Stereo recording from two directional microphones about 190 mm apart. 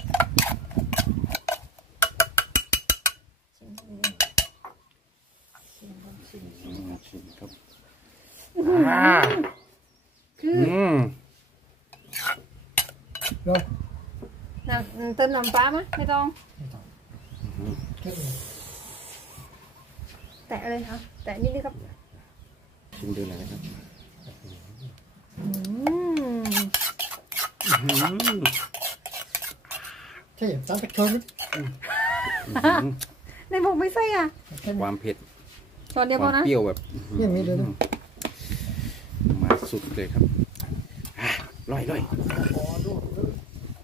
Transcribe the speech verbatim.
คืออืมน้ำเติมน้ำปลาไหมไม่ต้องแตะเลยค่ะแตะนิดนึงครับชิมดูหน่อยนะครับอืมใช่ตามไปชนในบอกไม่ใช่อ่ะความเผ็ดช้อนเดียวพอนะเปรี้ยวแบบยังมีเลยมาสุดเลยครับลอยลอย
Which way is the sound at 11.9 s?
Centre (ahead or behind).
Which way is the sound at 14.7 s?
15° right (ahead or behind).